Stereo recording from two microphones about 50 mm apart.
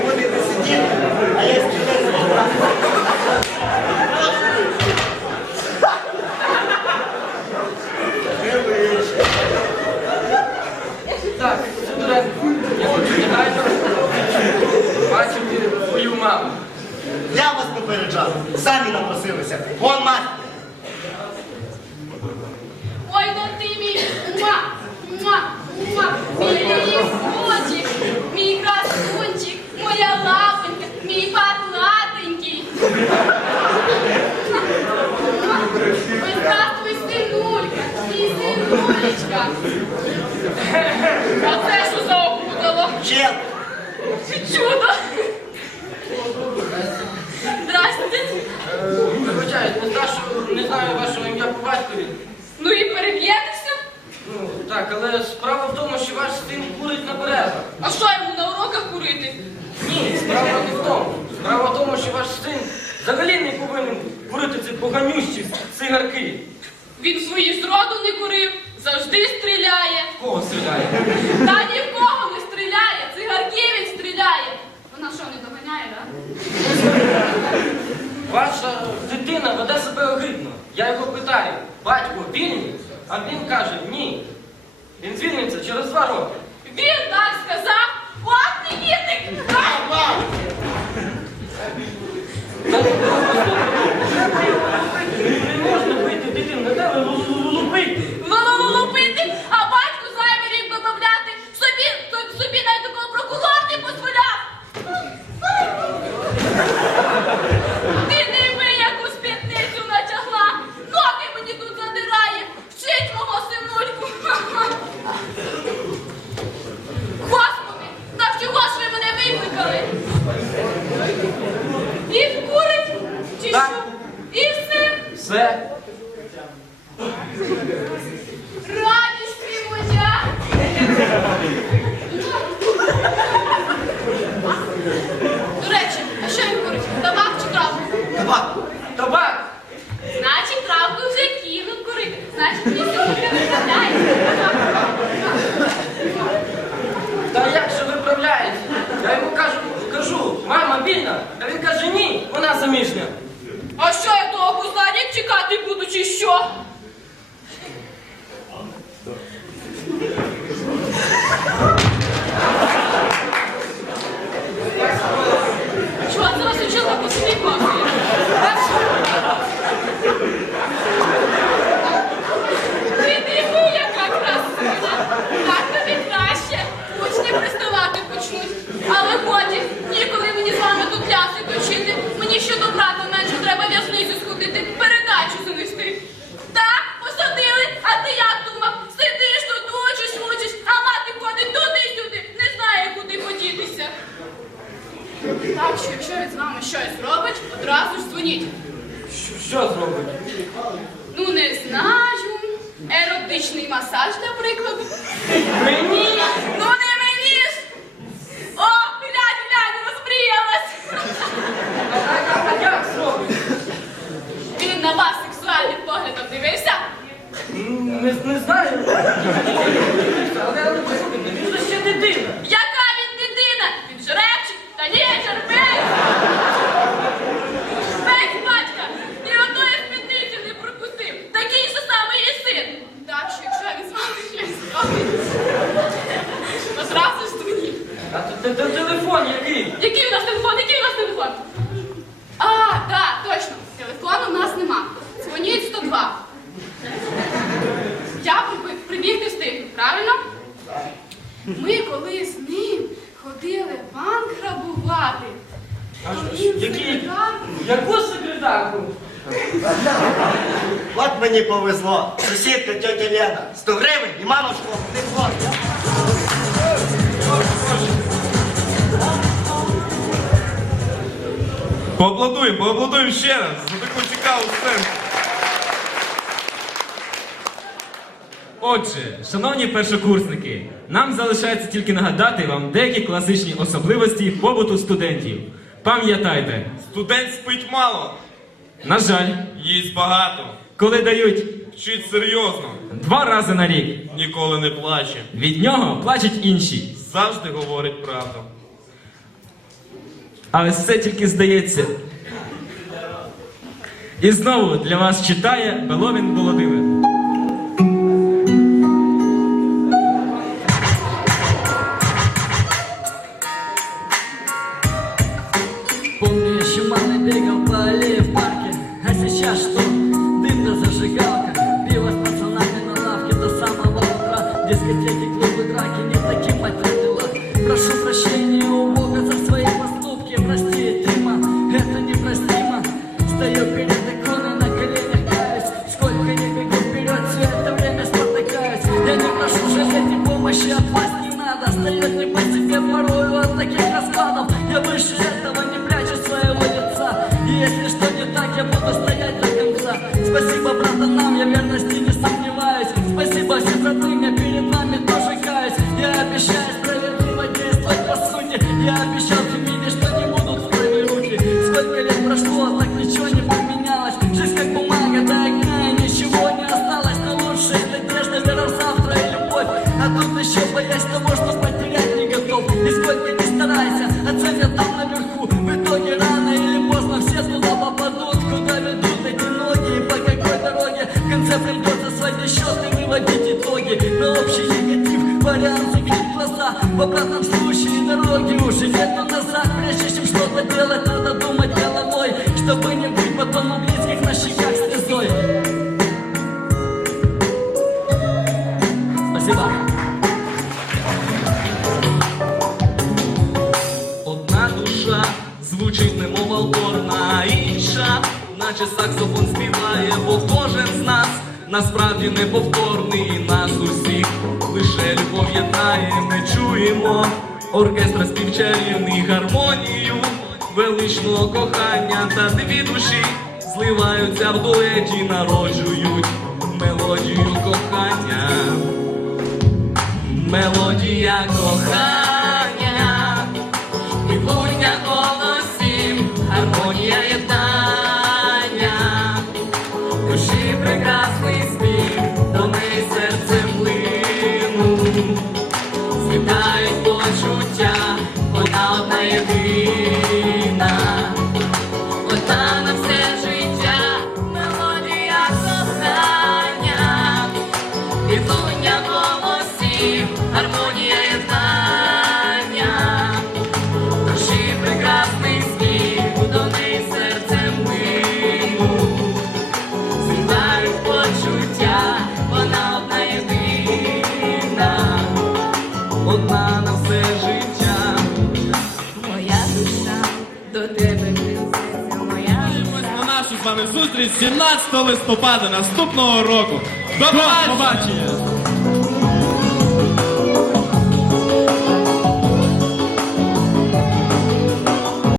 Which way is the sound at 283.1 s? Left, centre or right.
Right.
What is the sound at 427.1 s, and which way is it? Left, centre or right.
Music, right.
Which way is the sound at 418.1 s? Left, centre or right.
Centre.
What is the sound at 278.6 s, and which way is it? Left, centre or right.
A man's voice, right.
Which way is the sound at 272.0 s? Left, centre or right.
Right.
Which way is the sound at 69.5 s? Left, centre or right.
Right.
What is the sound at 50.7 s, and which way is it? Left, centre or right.
A man's voice, centre.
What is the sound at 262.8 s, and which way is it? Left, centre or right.
A man's voice, centre.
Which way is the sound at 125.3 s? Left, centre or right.
Centre.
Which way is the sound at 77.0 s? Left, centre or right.
Left.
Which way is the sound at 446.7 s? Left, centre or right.
Right.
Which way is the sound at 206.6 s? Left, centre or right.
Centre.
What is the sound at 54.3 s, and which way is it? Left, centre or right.
A man's voice, centre.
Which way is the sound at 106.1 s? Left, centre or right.
Right.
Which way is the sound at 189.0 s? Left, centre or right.
Right.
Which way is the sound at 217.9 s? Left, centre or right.
Centre.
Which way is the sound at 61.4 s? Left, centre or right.
Centre.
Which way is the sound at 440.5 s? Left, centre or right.
Right.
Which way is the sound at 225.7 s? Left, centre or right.
Left.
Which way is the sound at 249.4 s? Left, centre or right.
Right.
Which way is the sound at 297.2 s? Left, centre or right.
Centre.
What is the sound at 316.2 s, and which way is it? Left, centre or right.
Music, right.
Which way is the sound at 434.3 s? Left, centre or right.
Right.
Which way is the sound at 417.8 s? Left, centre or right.
Right.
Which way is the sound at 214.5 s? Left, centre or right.
Centre.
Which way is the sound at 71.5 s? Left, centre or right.
Centre.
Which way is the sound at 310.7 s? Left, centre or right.
Right.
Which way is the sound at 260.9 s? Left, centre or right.
Centre.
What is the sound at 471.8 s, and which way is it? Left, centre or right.
Music, right.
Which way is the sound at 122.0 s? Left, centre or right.
Centre.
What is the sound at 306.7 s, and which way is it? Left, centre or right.
Music, right.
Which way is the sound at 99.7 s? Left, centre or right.
Centre.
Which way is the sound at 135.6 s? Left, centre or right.
Centre.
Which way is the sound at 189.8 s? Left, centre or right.
Right.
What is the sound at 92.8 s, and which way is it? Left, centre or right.
Chatter, left.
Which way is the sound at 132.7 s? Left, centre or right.
Left.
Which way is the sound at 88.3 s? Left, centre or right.
Centre.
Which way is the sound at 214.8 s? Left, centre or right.
Centre.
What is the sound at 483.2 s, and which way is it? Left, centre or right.
A man's voice, left.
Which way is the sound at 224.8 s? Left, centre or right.
Right.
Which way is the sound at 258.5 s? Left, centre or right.
Centre.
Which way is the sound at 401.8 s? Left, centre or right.
Right.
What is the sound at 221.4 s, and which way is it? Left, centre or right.
Chatter, right.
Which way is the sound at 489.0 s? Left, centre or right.
Left.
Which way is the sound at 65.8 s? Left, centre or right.
Right.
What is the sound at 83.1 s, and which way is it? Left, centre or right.
A man's voice, right.